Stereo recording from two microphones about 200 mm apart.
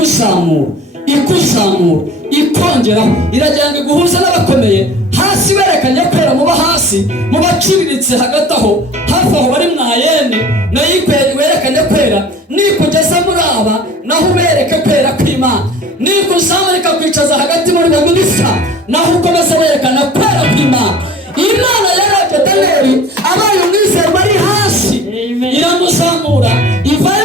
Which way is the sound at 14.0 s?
45° right (ahead or behind).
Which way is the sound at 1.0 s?
35° right (ahead or behind).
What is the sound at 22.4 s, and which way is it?
Music, 50° right (ahead or behind).